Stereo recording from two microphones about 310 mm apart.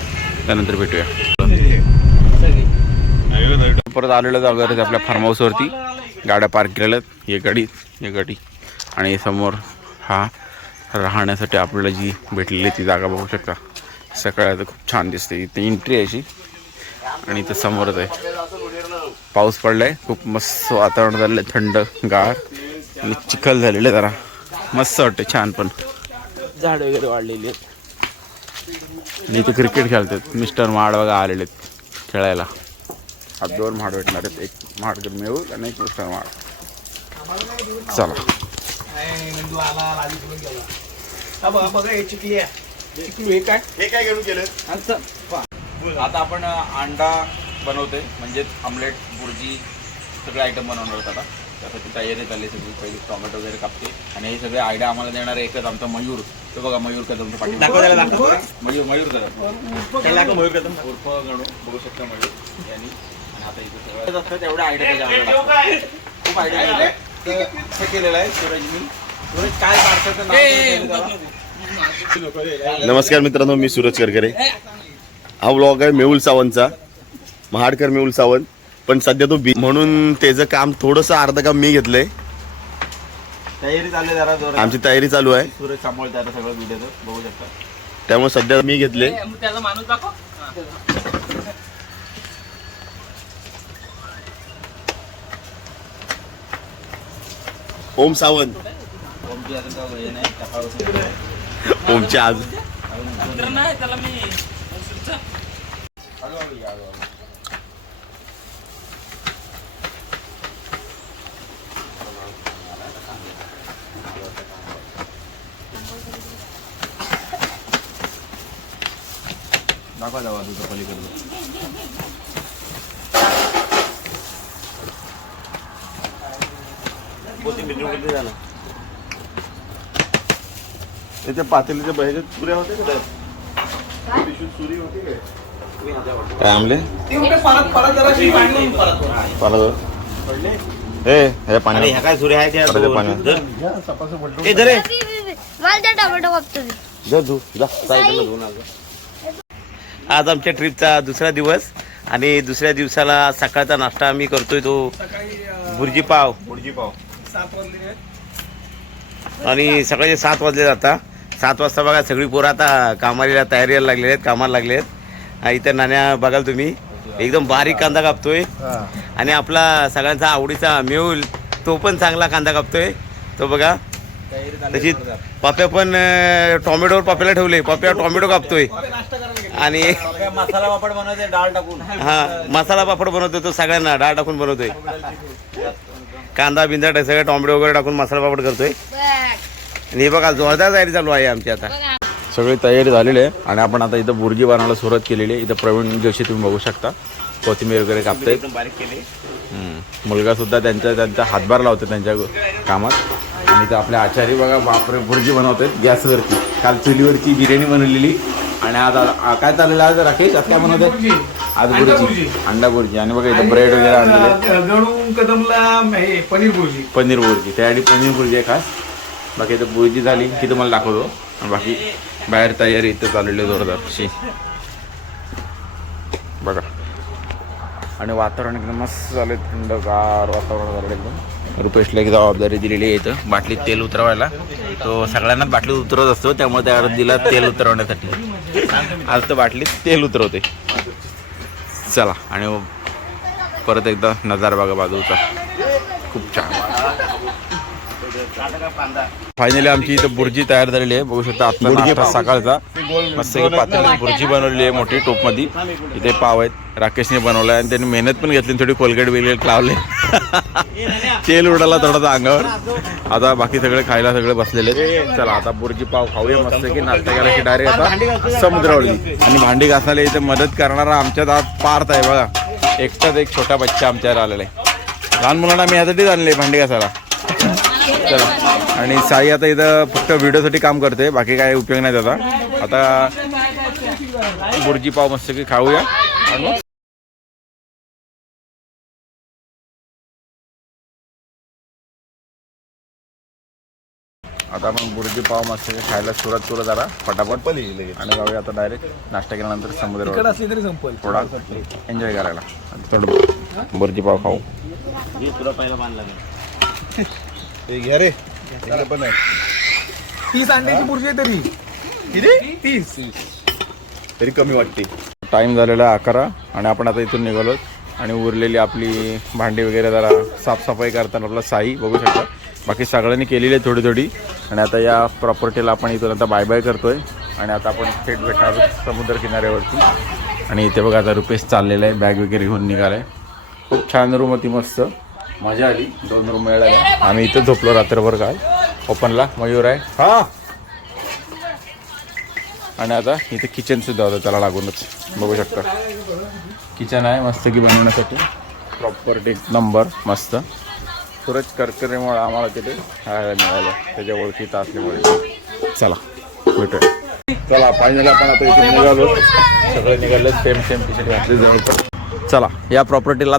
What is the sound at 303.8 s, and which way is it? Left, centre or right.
Speech, right.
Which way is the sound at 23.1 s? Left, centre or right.
Centre.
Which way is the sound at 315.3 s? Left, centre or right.
Centre.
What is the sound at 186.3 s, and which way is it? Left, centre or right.
Speech, centre.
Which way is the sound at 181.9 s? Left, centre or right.
Centre.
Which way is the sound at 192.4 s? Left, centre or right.
Centre.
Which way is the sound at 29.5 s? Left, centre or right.
Centre.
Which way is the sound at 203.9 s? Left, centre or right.
Centre.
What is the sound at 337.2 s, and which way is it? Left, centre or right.
Speech, centre.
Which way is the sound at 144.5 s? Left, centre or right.
Centre.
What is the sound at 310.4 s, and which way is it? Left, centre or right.
Speech, centre.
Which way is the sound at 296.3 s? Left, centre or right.
Centre.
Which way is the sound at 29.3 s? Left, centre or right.
Right.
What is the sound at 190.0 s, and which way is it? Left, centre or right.
A man's voice, centre.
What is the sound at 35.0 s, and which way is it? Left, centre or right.
Speech, centre.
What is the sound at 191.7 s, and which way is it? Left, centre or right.
Speech, right.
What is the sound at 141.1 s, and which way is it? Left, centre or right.
Speech, centre.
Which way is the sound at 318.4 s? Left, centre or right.
Centre.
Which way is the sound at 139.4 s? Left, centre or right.
Centre.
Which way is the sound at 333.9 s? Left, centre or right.
Centre.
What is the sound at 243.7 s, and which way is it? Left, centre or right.
Speech, centre.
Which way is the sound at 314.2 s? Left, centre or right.
Right.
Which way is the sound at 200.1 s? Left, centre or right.
Centre.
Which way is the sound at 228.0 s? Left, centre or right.
Centre.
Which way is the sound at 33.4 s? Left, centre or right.
Centre.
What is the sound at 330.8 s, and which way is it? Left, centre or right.
Speech, centre.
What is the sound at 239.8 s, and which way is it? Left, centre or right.
Speech, centre.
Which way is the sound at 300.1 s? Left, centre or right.
Centre.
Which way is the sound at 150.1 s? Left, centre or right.
Centre.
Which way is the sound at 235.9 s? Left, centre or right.
Left.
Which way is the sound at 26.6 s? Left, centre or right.
Centre.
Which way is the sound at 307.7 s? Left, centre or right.
Right.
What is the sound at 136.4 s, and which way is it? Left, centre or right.
Speech, centre.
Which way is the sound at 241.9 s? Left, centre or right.
Centre.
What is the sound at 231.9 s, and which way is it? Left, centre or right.
Speech, centre.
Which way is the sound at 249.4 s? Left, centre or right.
Centre.